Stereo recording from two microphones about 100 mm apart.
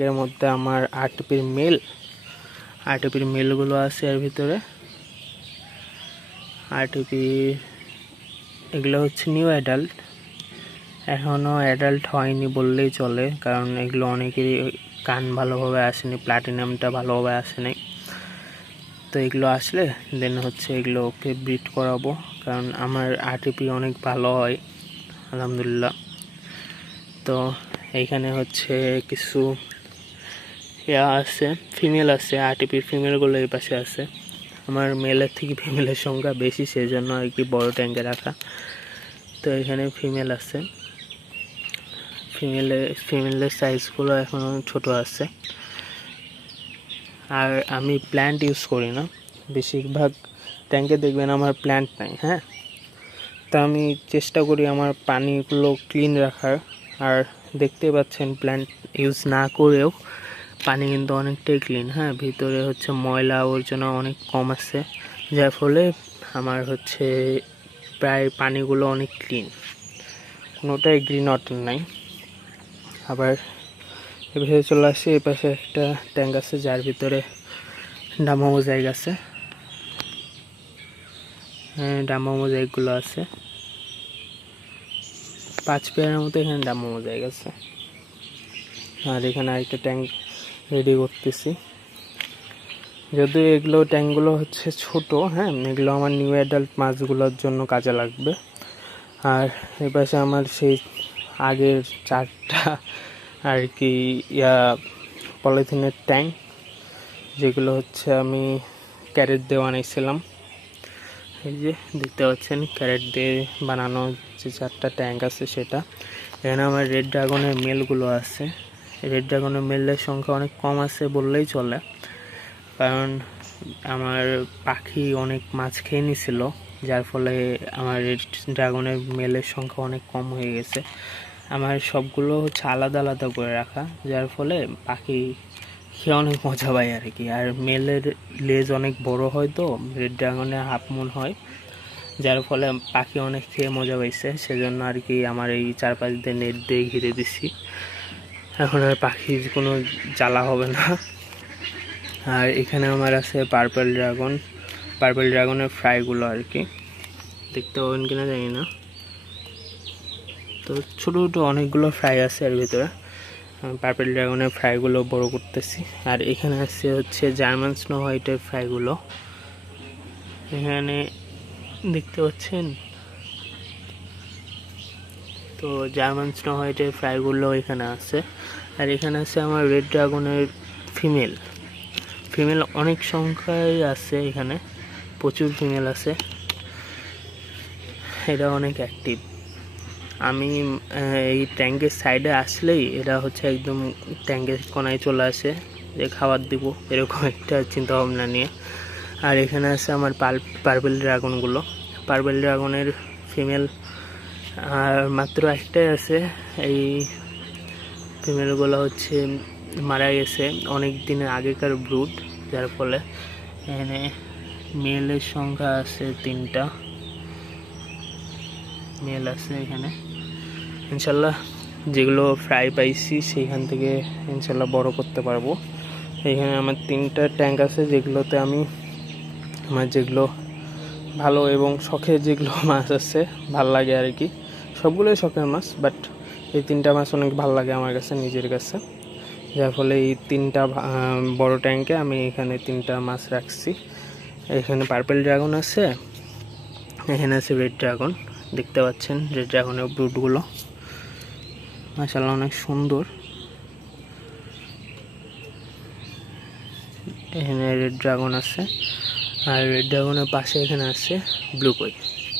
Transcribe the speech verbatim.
এর মধ্যে আমার আরটিপির মেল আরটিপির মেলগুলো আছে এর ভিতরে। আরটিপি এগুলো হচ্ছে নিউ অ্যাডাল্ট, এখনও অ্যাডাল্ট হয়নি বললেই চলে, কারণ এগুলো অনেকেরই কান ভালোভাবে আসেনি, প্লাটিনামটা ভালোভাবে আসেনি। তো এগুলো আসলে দেন হচ্ছে এগুলোকে ব্রিড করাবো, কারণ আমার আরটিপি অনেক ভালো হয় আলহামদুলিল্লাহ। তো এইখানে হচ্ছে কিছু ইয়া আছে, ফিমেল আছে, আরটিপির ফিমেলগুলো এই পাশে আছে। আমার মেলের থেকে ফিমেলের সংখ্যা বেশি, সেই জন্য আর কি বড় ট্যাঙ্কে রাখা। তো এখানে ফিমেল আছে, ফিমেলের ফিমেলের সাইজগুলো এখনও ছোট আছে। আর আমি প্ল্যান্ট ইউজ করি না, বেশিরভাগ ট্যাঙ্কে দেখবেন আমার প্ল্যান্ট নাই। হ্যাঁ, তা আমি চেষ্টা করি আমার পানিগুলো ক্লিন রাখার। আর দেখতে পাচ্ছেন প্ল্যান্ট ইউজ না করেও পানি কিন্তু অনেকটাই ক্লিন। হ্যাঁ, ভিতরে হচ্ছে ময়লা আবর্জনা অনেক কম আছে, যার ফলে আমার হচ্ছে প্রায় পানিগুলো অনেক ক্লিন, কোনোটাই গ্রিন ওয়াটার নাই। আবার এপাশে চলে আসছে, এই পাশে একটা ট্যাঙ্ক আছে যার ভিতরে ডামামোজাইক আছে, হ্যাঁ ডামামোজাইকগুলো আছে পাঁচ পেয়ারের মতো, এখানে ডামামোজাইক আছে। আর এখানে আরেকটা ট্যাঙ্ক রেডি করতেছি, যদিও এগুলো ট্যাঙ্কগুলো হচ্ছে ছোট। হ্যাঁ, এগুলো আমার নিউ অ্যাডাল্ট মাছগুলোর জন্য কাজে লাগবে। আর এই পাশে আমার সেই আগের চারটা আর কি ইয়া পলিথিনের ট্যাঙ্ক, যেগুলো হচ্ছে আমি ক্যারেট দিয়ে বানাইছিলাম। এই যে দেখতে পাচ্ছেন ক্যারেট দিয়ে বানানো যে চারটা ট্যাঙ্ক আছে সেটা। এখানে আমার রেড ড্রাগনের মেলগুলো আছে। রেড ড্রাগনের মেলের সংখ্যা অনেক কম আছে বললেই চলে, কারণ আমার পাখি অনেক মাছ খেয়ে নিছিল, যার ফলে আমার রেড ড্রাগনের মেলের সংখ্যা অনেক কম হয়ে গেছে। আমার সবগুলো হচ্ছে আলাদা আলাদা করে রাখা, যার ফলে পাখি খেয়ে অনেক মজা পায় আর কি। আর মেলের লেজ অনেক বড় হয়, তো রেড ড্রাগনে হাফ মুন হয়, যার ফলে পাখি অনেক খেয়ে মজা পাইছে। সেজন্য আর কি আমার এই চারপাশ দিয়ে নেট দিয়ে ঘিরে দিছি, এখন আর পাখির কোনো জ্বালা হবে না। আর এখানে আমার আছে পার্পল ড্রাগন, পার্পল ড্রাগনের ফ্রাইগুলো আর কি, দেখতে পাবেন কিনা জানি না। তো ছোটো ছোটো অনেকগুলো ফ্রাই আছে এর ভিতরে, পার্পল ড্রাগনের ফ্রাইগুলো বড় করতেছি। আর এখানে আছে হচ্ছে জার্মান স্নো হোয়াইটের ফ্রাইগুলো, এখানে দেখতে পাচ্ছেন। তো জার্মান স্নো হোয়াইটের ফ্রাইগুলো এখানে আছে। আর এখানে আছে আমার রেড ড্রাগনের ফিমেল, ফিমেল অনেক সংখ্যায় আছে, এখানে প্রচুর ফিমেল আছে, এটা অনেক অ্যাক্টিভ। আমি এই ট্যাঙ্কের সাইডে আসলেই এরা হচ্ছে একদম ট্যাঙ্কের কোনায় চলে আসে যে খাবার দিব, এরকম একটা চিন্তা ভাবনা নিয়ে। আর এখানে আছে আমার পার্পল ড্রাগনগুলো, পার্পল ড্রাগনের ফিমেল আর মাত্র একটাই আছে। এই ফিমেলগুলো হচ্ছে মারা গেছে, অনেক দিনের আগেকার ব্রুড, যার ফলে এখানে মেলের সংখ্যা আছে তিনটা, মেল আছে এখানে। ইনশাল্লাহ যেগুলো ফ্রাই পাইছি সেইখান থেকে ইনশাল্লাহ বড় করতে পারবো। এখানে আমার তিনটা ট্যাঙ্ক আছে, যেগুলোতে আমি আমার যেগুলো ভালো এবং শখের যেগুলো মাছ আছে ভাল লাগে আর কি, সবগুলোই শখের মাছ, বাট এই তিনটা মাছ অনেক ভালো লাগে আমার কাছে, নিজের কাছে, যার ফলে এই তিনটা বড় ট্যাঙ্কে আমি এখানে তিনটা মাছ রাখছি। এখানে পার্পল ড্রাগন আছে, এখানে আছে রেড ড্রাগন, দেখতে পাচ্ছেন রেড ড্রাগনের ব্রুডগুলো মাশাআল্লাহ অনেক সুন্দর। এখানে রেড ড্রাগন আছে, আর রেড ড্রাগনের পাশে এখানে আছে ব্লু কই।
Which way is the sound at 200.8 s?
20° left (ahead or behind).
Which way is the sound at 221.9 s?
10° left (ahead or behind).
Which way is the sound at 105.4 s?
35° left (ahead or behind).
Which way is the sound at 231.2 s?
15° left (ahead or behind).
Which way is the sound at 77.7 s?
20° left (ahead or behind).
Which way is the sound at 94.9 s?
5° right (ahead or behind).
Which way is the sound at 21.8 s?
10° left (ahead or behind).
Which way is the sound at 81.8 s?
5° left (ahead or behind).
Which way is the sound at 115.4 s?
20° left (ahead or behind).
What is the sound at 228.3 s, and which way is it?
Speech, 30° left (ahead or behind).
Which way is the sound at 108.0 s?
40° left (ahead or behind).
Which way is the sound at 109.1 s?
25° left (ahead or behind).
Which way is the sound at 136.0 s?
50° left (ahead or behind).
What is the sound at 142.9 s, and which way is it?
Speech, 35° left (ahead or behind).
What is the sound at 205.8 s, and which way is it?
Speech, 20° left (ahead or behind).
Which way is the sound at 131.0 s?
40° left (ahead or behind).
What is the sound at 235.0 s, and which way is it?
A man's voice, 35° left (ahead or behind).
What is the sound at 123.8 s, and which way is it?
Speech, 20° left (ahead or behind).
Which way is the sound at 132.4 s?
30° left (ahead or behind).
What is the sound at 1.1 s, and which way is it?
Speech, 25° left (ahead or behind).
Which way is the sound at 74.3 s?
5° left (ahead or behind).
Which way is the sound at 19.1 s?
20° left (ahead or behind).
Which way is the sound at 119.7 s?
30° left (ahead or behind).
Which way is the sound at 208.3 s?
15° left (ahead or behind).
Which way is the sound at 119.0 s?
25° left (ahead or behind).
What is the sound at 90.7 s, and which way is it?
Speech, 45° left (ahead or behind).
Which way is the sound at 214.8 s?
5° left (ahead or behind).